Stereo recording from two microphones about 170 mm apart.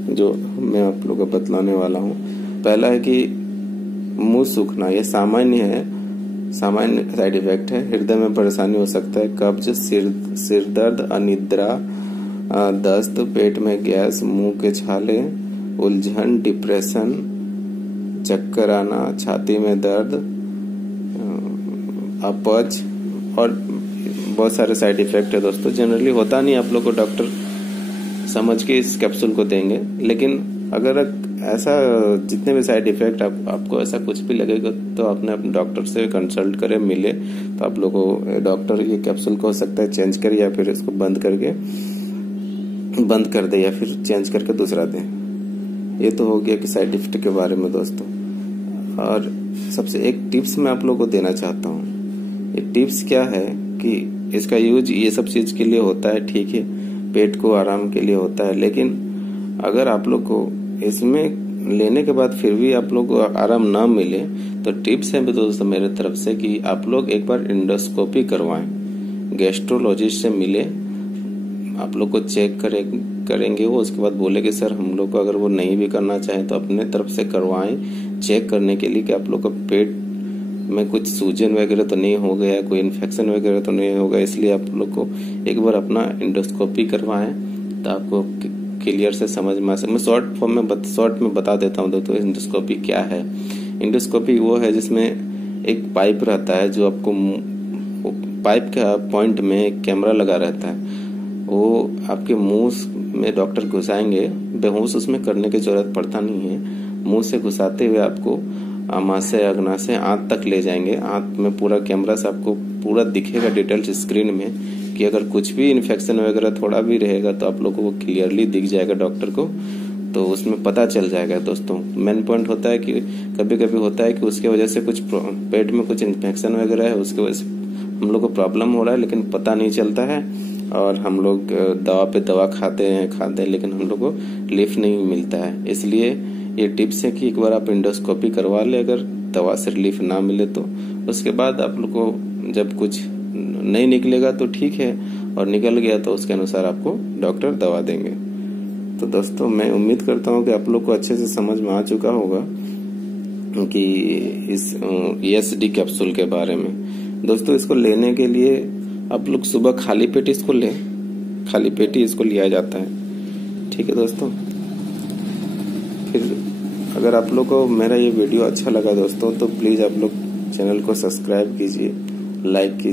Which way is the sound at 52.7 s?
15° left (ahead or behind).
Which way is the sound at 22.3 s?
15° left (ahead or behind).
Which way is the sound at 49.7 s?
15° left (ahead or behind).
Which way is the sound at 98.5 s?
Centre (ahead or behind).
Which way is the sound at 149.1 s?
15° left (ahead or behind).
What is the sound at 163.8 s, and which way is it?
A man's voice, 10° left (ahead or behind).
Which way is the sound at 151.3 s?
15° left (ahead or behind).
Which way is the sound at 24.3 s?
15° left (ahead or behind).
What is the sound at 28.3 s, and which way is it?
Speech, 5° left (ahead or behind).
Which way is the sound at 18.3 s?
20° left (ahead or behind).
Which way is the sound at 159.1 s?
5° right (ahead or behind).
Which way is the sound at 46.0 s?
20° left (ahead or behind).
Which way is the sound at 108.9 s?
5° left (ahead or behind).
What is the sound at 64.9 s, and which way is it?
Speech, 5° left (ahead or behind).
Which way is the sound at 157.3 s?
15° left (ahead or behind).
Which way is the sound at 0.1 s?
20° left (ahead or behind).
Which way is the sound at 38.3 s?
20° left (ahead or behind).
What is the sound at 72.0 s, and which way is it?
Speech, 5° left (ahead or behind).